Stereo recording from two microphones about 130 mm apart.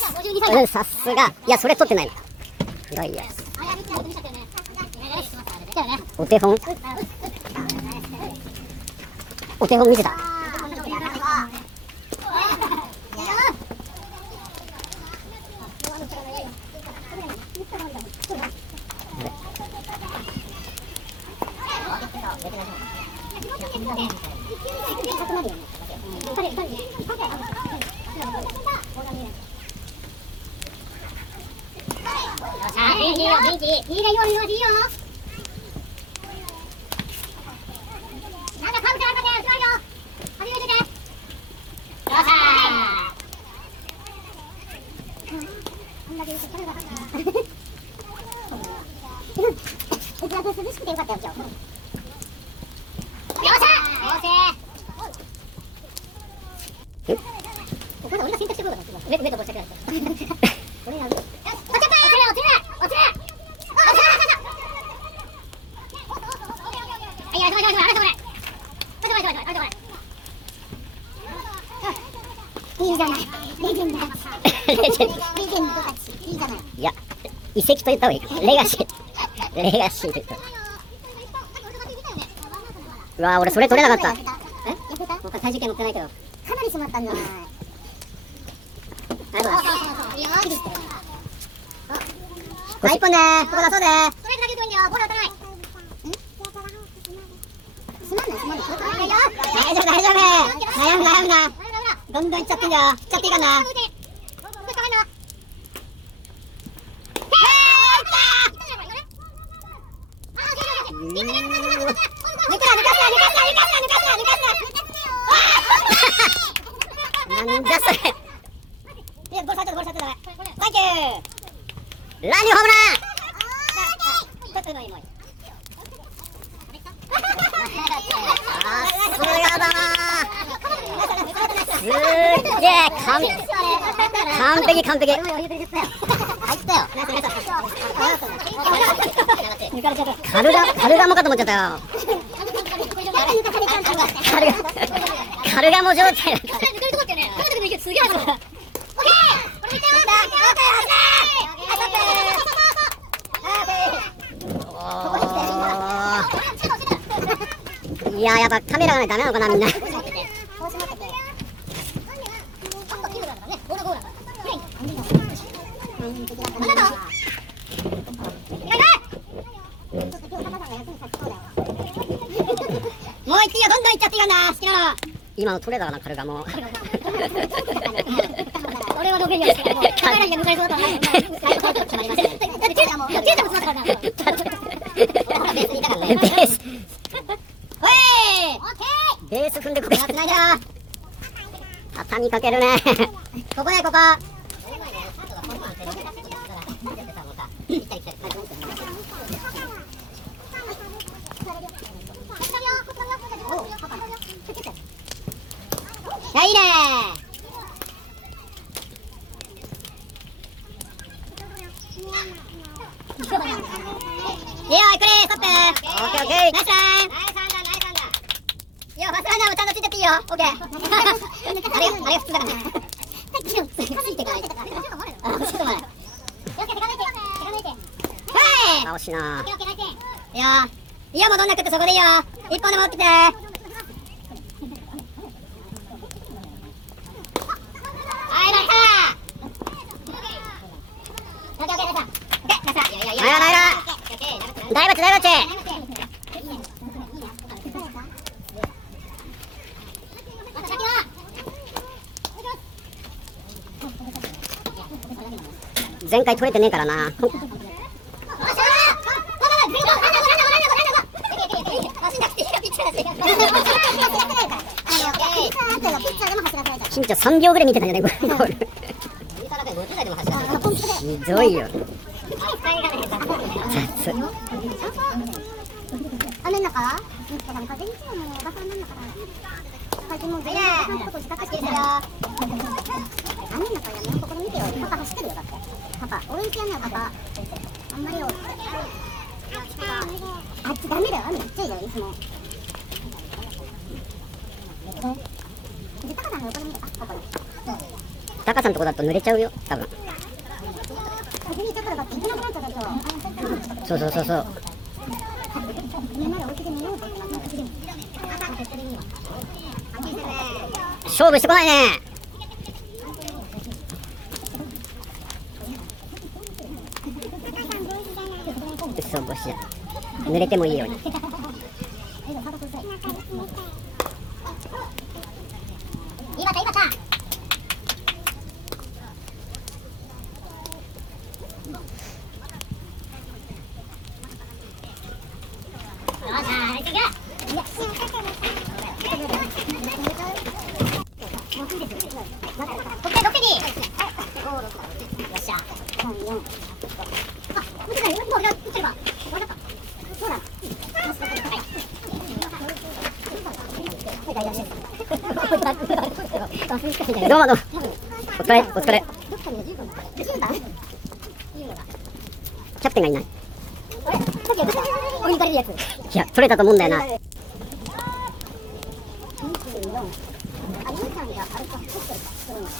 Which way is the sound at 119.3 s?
50° right (ahead or behind).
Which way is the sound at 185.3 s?
50° left (ahead or behind).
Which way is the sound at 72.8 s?
25° left (ahead or behind).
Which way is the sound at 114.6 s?
35° left (ahead or behind).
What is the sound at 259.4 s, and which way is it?
Turkey, 50° left (ahead or behind).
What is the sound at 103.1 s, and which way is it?
A child's voice, 55° right (ahead or behind).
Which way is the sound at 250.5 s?
40° left (ahead or behind).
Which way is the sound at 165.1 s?
50° right (ahead or behind).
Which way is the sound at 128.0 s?
55° right (ahead or behind).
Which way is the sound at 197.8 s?
50° left (ahead or behind).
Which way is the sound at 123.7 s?
60° right (ahead or behind).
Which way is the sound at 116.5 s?
55° right (ahead or behind).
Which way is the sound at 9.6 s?
25° right (ahead or behind).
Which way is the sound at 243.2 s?
Centre (ahead or behind).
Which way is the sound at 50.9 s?
35° left (ahead or behind).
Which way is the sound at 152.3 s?
55° right (ahead or behind).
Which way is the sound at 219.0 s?
25° right (ahead or behind).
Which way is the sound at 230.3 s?
50° right (ahead or behind).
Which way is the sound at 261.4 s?
55° left (ahead or behind).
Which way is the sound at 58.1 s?
55° right (ahead or behind).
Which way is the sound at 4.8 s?
55° right (ahead or behind).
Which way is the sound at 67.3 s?
90° right.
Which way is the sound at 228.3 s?
40° right (ahead or behind).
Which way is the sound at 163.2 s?
30° right (ahead or behind).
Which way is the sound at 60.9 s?
55° right (ahead or behind).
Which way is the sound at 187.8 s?
45° right (ahead or behind).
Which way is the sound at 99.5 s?
40° right (ahead or behind).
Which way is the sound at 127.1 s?
45° right (ahead or behind).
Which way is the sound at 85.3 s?
35° right (ahead or behind).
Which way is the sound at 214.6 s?
45° right (ahead or behind).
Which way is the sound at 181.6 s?
45° right (ahead or behind).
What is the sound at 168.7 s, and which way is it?
Goat, 60° right (ahead or behind).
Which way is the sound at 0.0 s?
30° left (ahead or behind).